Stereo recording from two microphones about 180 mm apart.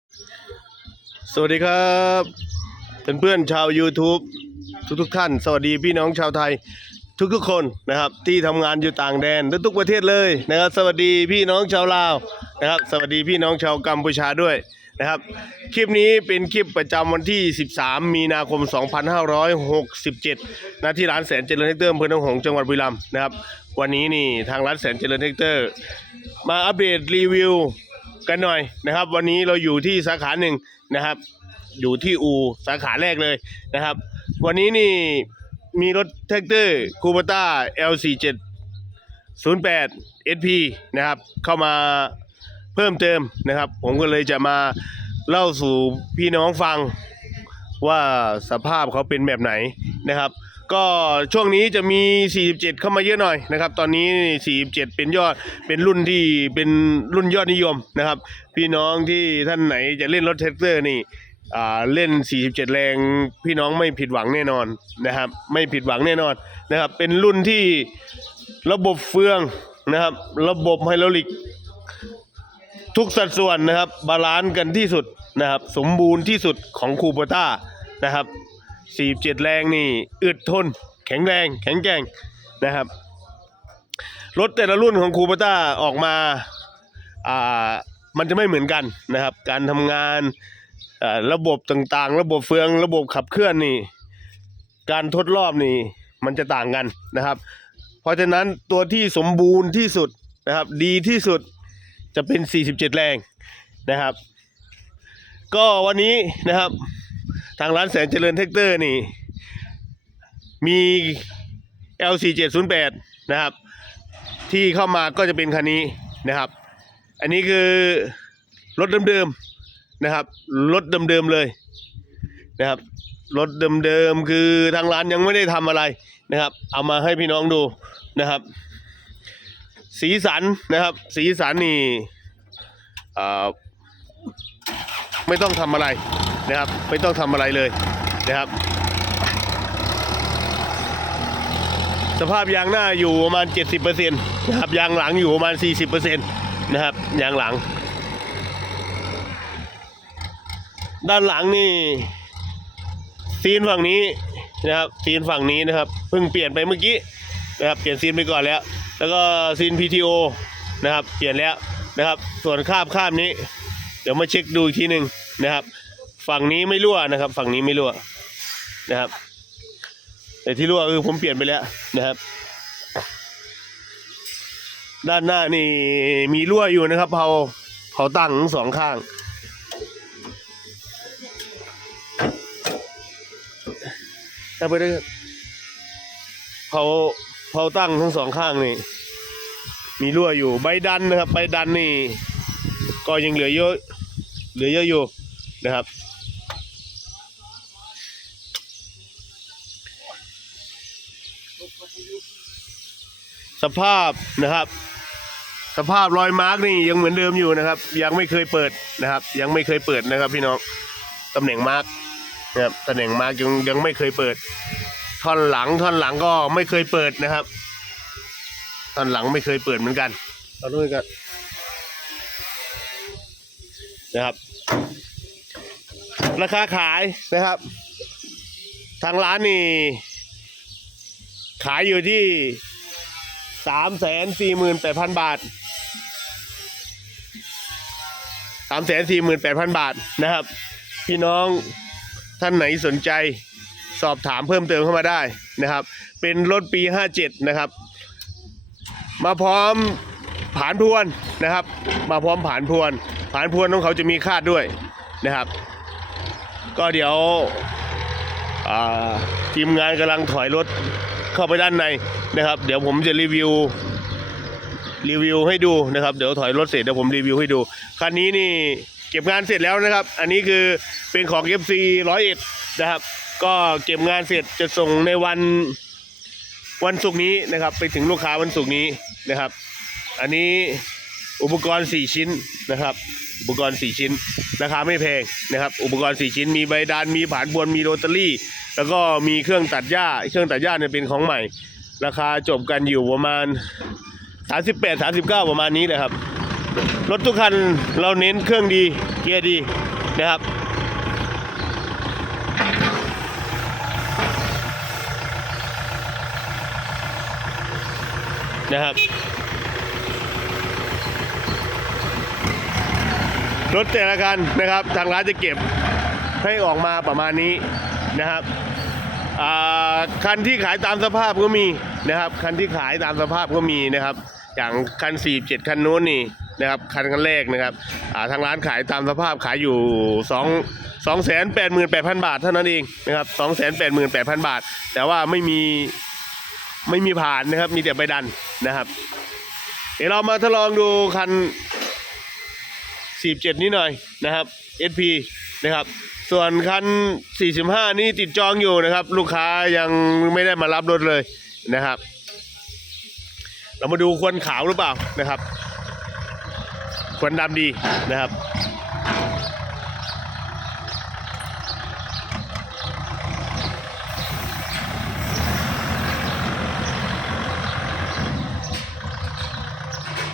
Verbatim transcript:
สวัสดีครับเพื่อนๆชาว YouTube ทุกๆท่านสวัสดีพี่น้องชาวไทยทุกๆคนนะครับที่ทำงานอยู่ต่างแดนทุกๆประเทศเลยนะครับสวัสดีพี่น้องชาวลาวนะครับสวัสดีพี่น้องชาวกัมพูชาด้วยนะครับคลิปนี้เป็นคลิปประจำวันที่สิบสามมีนาคมสองพันห้าร้อยหกสิบเจ็ดนะที่ร้านแสนเจริญแท็กเตอร์อำเภอหนองหงส์จังหวัดบุรีรัมย์นะครับวันนี้นี่ทางร้านแสนเจริญแท็กเตอร์มาอัปเดตรีวิวกันหน่อยนะครับวันนี้เราอยู่ที่สาขาหนึ่งนะครับอยู่ที่อู่สาขาแรกเลยนะครับวันนี้นี่มีรถแท็กเตอร์คูโบต้า แอล สี่เจ็ดศูนย์แปด เอส พี นะครับเข้ามาเพิ่มเติมนะครับผมก็เลยจะมาเล่าสู่พี่น้องฟังว่าสภาพเขาเป็นแบบไหนนะครับก็ช่วงนี้จะมีสี่สิบเจ็ดเข้ามาเยอะหน่อยนะครับตอนนี้สี่สิบเจ็ดเป็นยอดเป็นรุ่นที่เป็นรุ่นยอดนิยมนะครับพี่น้องที่ท่านไหนจะเล่นรถแท็กเตอร์นี่อ่าเล่นสี่สิบเจ็ดแรงพี่น้องไม่ผิดหวังแน่นอนนะครับไม่ผิดหวังแน่นอนนะครับเป็นรุ่นที่ระบบเฟืองนะครับระบบไฮดรอลิกทุกสัดส่วนนะครับบาลานซ์กันที่สุดนะครับสมบูรณ์ที่สุดของคูโบต้านะครับสี่สิบเจ็ดแรงนี่อึดทนแข็งแรงแข็งแกร่งนะครับรถแต่ละรุ่นของคูโบต้าออกมาอ่ามันจะไม่เหมือนกันนะครับการทำงานระบบต่างๆระบบเฟืองระบบขับเคลื่อนนี่การทดรอบนี่มันจะต่างกันนะครับเพราะฉะนั้นตัวที่สมบูรณ์ที่สุดนะครับดีที่สุดจะเป็นสี่สิบเจ็ดแรงนะครับก็วันนี้นะครับทางร้านแสนเจริญแท็กเตอร์นี่มี แอล สี่เจ็ดศูนย์แปด นะครับที่เข้ามาก็จะเป็นคันนี้นะครับอันนี้คือรถเดิมๆนะครับรถเดิมๆเลยนะครับรถเดิมๆคือทางร้านยังไม่ได้ทำอะไรนะครับเอามาให้พี่น้องดูนะครับสีสันนะครับสีสันนี่ไม่ต้องทำอะไรนะครับไม่ต้องทำอะไรเลยนะครับสภาพยางหน้าอยู่ประมาณ เจ็ดสิบเปอร์เซ็นต์ นะครับยางหลังอยู่ประมาณ สี่สิบเปอร์เซ็นต์ นะครับยางหลังด้านหลังนี่ซีนฝั่งนี้นะครับซีนฝั่งนี้นะครับเพิ่งเปลี่ยนไปเมื่อกี้นะครับเปลี่ยนซีนไปก่อนแล้วแล้วก็ซีน พี ที โอ นะครับเปลี่ยนแล้วนะครับส่วนคาบคาบนี้เดี๋ยวมาเช็คดูอีกทีหนึ่งนะครับฝั่งนี้ไม่รั่วนะครับฝั่งนี้ไม่รั่วนะครับแต่ที่รั่วคือผมเปลี่ยนไปแล้วนะครับด้านหน้านี่มีรั่วอยู่นะครับเผาเผาตั้งสองข้างถ้าไปได้เผาเผาตั้งทั้งสองข้างนี่มีรั่วอยู่ใบดันนะครับใบดันนี่ก็ยังเหลือเยอะเหลือเยอะอยู่นะครับ สภาพนะครับสภาพรอยมาร์กนี่ยังเหมือนเดิมอยู่นะครับยังไม่เคยเปิดนะครับยังไม่เคยเปิดนะครับพี่น้องตำแหน่งมาร์กนะครับตำแหน่งมาร์กยังยังไม่เคยเปิดท่อนหลังท่อนหลังก็ไม่เคยเปิดนะครับท่อนหลังไม่เคยเปิดเหมือนกันเราด้วยกันนะครับราคาขายนะครับทางร้านนี่ขายอยู่ที่สามแสนสี่หมื่นแปดพันบาทสามแสนสี่หมื่นแปดพันบาทนะครับพี่น้องท่านไหนสนใจสอบถามเพิ่มเติมเข้ามาได้นะครับเป็นรถปีห้าเจ็ดนะครับมาพร้อมผานพวนนะครับมาพร้อมผานพวนผานพวนของเขาจะมีคาดด้วยนะครับก็เดี๋ยวทีมงานกำลังถอยรถเข้าไปด้านในนะครับเดี๋ยวผมจะรีวิวรีวิวให้ดูนะครับเดี๋ยวถอยรถเสร็จเดี๋ยวผมรีวิวให้ดูคันนี้นี่เก็บงานเสร็จแล้วนะครับอันนี้คือเป็นของ เอฟ ซี ร้อยเอ็ดนะครับก็เก็บงานเสร็จจะส่งในวันวันศุกร์นี้นะครับไปถึงลูกค้าวันศุกร์นี้นะครับอันนี้อุปกรณ์สี่ชิ้นนะครับอุปกรณ์สี่ชิ้นราคาไม่แพงนะครับอุปกรณ์สี่ชิ้นมีใบดานมีผานบวนมีโรตารี่แล้วก็มีเครื่องตัดหญ้าเครื่องตัดหญ้าเนี่ยเป็นของใหม่ราคาจบกันอยู่ประมาณสามสิบแปด สามสิบเก้าประมาณนี้เลยครับรถทุกคันเราเน้นเครื่องดีเกียร์ดีนะครับนะครับรถแต่ละคันนะครับทางร้านจะเก็บให้ออกมาประมาณนี้นะครับคันที่ขายตามสภาพก็มีนะครับคันที่ขายตามสภาพก็มีนะครับอย่างคันสี่สิบเจ็ดคันนู้นนี่นะครับคันคันแรกนะครับทางร้านขายตามสภาพขายอยู่สองสองแสนแปดหมื่นแปดพันบาทเท่านั้นเองนะครับสองแสนแปดหมื่นแปดพันบาทแต่ว่าไม่มีไม่มีผ่านนะครับมีแต่ใบดันนะครับเดี๋ยวเรามาทดลองดูคันสี่สิบเจ็ดนี้หน่อยนะครับ เอส พี นะครับส่วนคันสี่สิบห้านี่ติดจองอยู่นะครับลูกค้ายังไม่ได้มารับรถเลยนะครับเรามาดูควันขาวหรือเปล่านะครับควันดำดีนะครับ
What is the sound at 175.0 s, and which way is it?
Speech, 15° right (ahead or behind).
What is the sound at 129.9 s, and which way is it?
Speech, centre (ahead or behind).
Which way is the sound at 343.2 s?
Centre (ahead or behind).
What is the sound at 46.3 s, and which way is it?
Speech, centre (ahead or behind).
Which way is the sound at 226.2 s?
5° right (ahead or behind).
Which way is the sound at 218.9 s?
5° right (ahead or behind).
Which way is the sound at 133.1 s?
5° right (ahead or behind).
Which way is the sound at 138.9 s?
15° left (ahead or behind).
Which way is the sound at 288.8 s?
5° left (ahead or behind).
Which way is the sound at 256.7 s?
5° right (ahead or behind).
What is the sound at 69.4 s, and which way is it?
A man's voice, centre (ahead or behind).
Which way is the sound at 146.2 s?
50° left (ahead or behind).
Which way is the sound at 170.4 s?
10° right (ahead or behind).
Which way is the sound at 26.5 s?
5° left (ahead or behind).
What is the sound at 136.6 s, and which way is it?
Speech, 25° left (ahead or behind).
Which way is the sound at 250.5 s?
5° right (ahead or behind).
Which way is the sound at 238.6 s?
Centre (ahead or behind).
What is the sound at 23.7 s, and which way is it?
Speech, centre (ahead or behind).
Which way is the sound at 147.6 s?
60° left (ahead or behind).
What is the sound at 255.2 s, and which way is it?
Speech, 5° left (ahead or behind).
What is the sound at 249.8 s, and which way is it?
Vehicle, 35° left (ahead or behind).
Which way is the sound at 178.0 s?
15° right (ahead or behind).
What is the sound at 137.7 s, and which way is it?
Vehicle, 15° left (ahead or behind).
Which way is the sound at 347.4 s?
5° left (ahead or behind).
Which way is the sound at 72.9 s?
Centre (ahead or behind).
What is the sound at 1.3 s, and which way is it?
Speech, 5° left (ahead or behind).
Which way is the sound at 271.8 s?
10° right (ahead or behind).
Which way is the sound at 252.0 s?
10° right (ahead or behind).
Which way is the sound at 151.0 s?
10° right (ahead or behind).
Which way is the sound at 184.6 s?
10° right (ahead or behind).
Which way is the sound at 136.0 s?
35° left (ahead or behind).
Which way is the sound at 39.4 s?
10° left (ahead or behind).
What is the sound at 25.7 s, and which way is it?
Speech, 50° left (ahead or behind).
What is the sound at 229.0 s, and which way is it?
Speech, 15° right (ahead or behind).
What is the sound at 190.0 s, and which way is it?
A man's voice, 15° right (ahead or behind).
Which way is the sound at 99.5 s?
10° right (ahead or behind).